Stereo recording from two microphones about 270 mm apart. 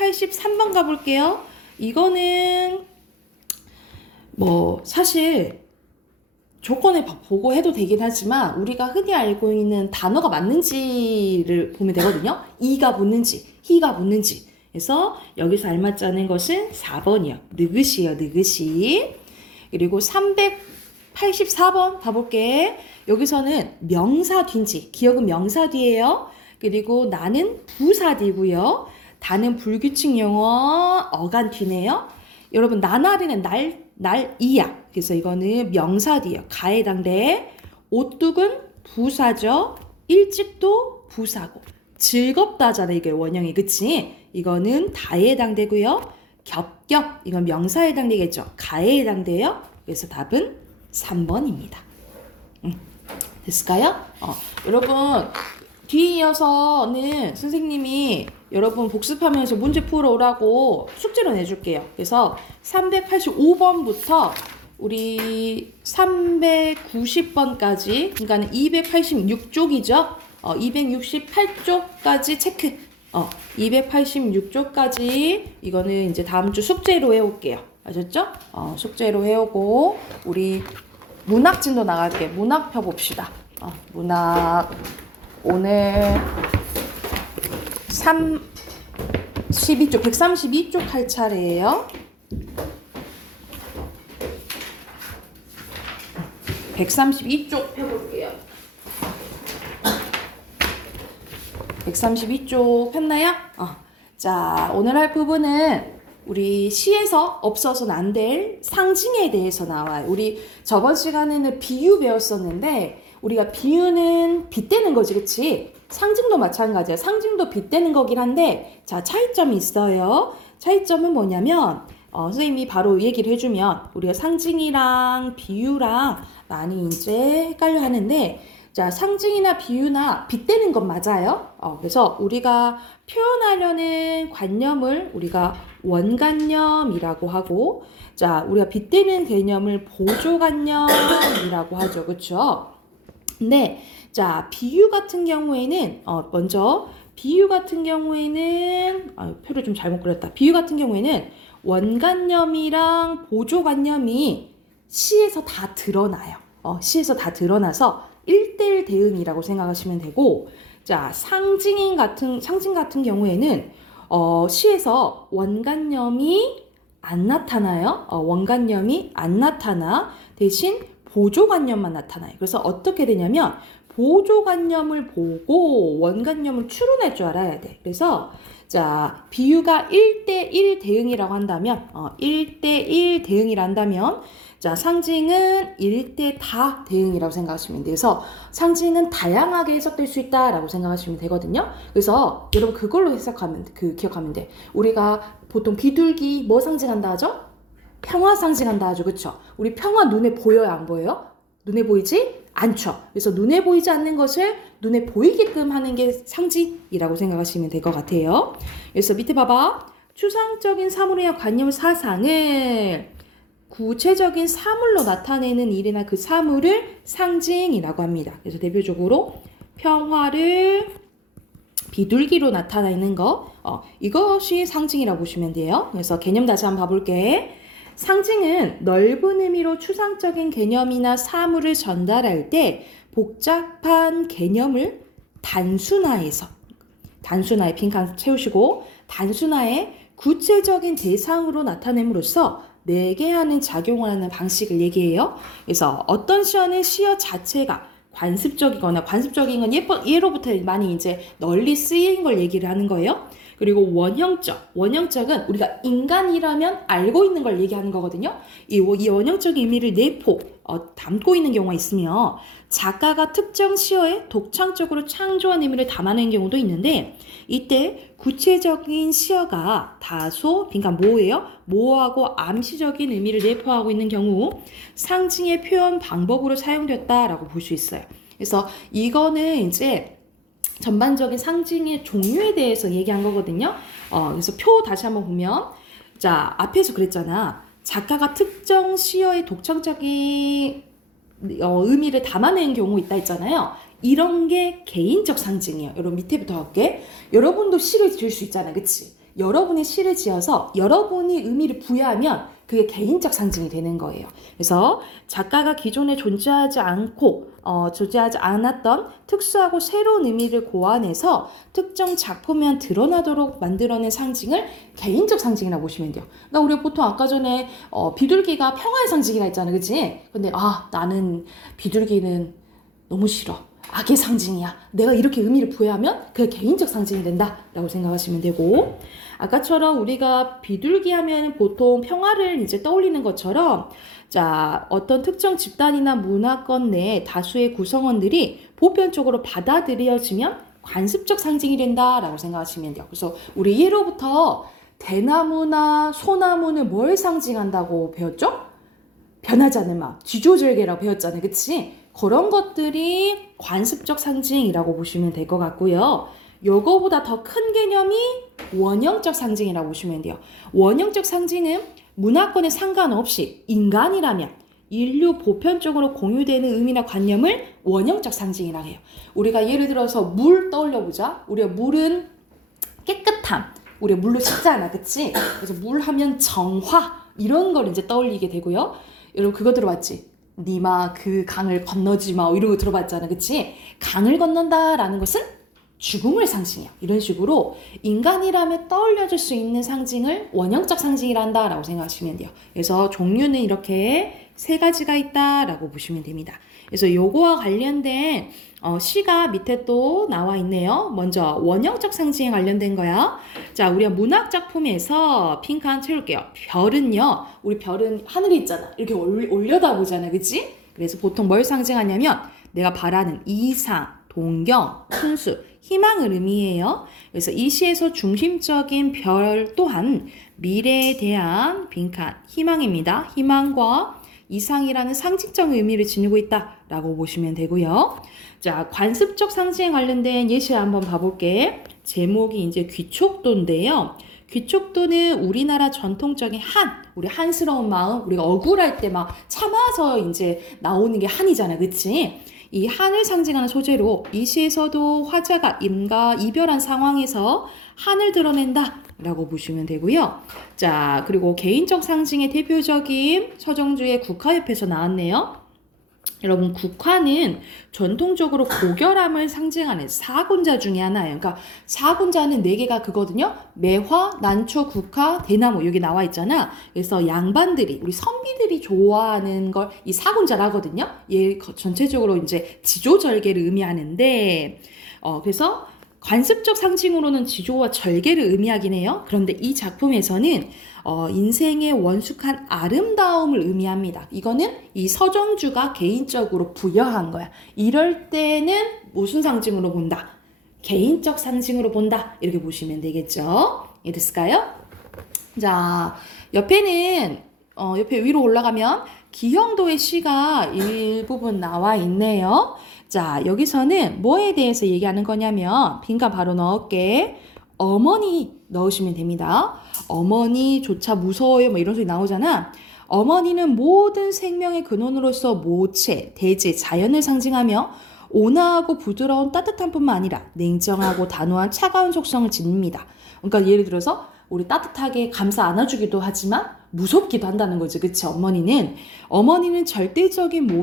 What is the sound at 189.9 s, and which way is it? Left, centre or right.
A woman's voice, left.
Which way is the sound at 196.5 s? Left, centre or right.
Centre.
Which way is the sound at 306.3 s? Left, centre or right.
Centre.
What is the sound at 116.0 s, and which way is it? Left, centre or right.
A woman's voice, left.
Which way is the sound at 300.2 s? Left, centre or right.
Centre.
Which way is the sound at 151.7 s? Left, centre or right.
Centre.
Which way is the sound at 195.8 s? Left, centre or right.
Left.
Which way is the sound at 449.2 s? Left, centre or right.
Left.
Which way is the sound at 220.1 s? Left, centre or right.
Centre.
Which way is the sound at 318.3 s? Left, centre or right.
Centre.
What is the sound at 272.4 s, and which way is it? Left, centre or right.
A woman's voice, left.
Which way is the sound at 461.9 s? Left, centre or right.
Left.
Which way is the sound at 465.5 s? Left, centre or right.
Left.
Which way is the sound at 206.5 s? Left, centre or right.
Left.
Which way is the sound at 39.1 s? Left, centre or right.
Left.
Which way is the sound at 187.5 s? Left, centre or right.
Left.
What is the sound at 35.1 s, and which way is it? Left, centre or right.
A woman's voice, left.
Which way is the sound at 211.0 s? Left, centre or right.
Centre.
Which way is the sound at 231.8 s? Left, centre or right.
Left.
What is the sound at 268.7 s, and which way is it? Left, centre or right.
A woman's voice, left.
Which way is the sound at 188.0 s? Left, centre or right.
Centre.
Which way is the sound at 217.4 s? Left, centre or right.
Left.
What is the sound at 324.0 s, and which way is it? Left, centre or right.
Speech, centre.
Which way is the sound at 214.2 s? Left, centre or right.
Centre.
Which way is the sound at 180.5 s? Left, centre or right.
Left.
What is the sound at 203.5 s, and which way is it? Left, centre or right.
A woman's voice, centre.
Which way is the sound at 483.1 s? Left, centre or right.
Centre.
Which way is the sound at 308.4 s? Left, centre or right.
Centre.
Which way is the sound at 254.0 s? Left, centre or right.
Left.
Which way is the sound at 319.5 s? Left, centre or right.
Centre.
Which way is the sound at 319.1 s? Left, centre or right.
Left.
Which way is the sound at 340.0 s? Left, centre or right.
Centre.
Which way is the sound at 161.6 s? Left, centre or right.
Centre.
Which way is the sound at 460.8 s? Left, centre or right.
Centre.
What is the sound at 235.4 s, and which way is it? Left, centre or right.
A woman's voice, left.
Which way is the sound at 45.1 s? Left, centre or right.
Left.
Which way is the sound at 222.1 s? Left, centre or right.
Left.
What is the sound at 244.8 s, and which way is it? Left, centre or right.
A woman's voice, left.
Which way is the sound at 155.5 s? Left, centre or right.
Centre.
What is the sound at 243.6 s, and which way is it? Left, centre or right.
A woman's voice, centre.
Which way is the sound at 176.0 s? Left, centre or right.
Centre.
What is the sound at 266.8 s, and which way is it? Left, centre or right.
Speech, left.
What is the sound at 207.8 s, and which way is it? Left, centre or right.
A woman's voice, centre.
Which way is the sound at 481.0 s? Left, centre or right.
Left.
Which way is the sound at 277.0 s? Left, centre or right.
Left.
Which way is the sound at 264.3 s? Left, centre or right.
Left.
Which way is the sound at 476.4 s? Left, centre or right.
Left.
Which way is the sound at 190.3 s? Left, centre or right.
Centre.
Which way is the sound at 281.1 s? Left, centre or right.
Centre.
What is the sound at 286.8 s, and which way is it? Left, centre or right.
A woman's voice, centre.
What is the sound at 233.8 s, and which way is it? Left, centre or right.
Female singing, left.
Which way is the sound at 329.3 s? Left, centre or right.
Centre.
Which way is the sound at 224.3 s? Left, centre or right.
Left.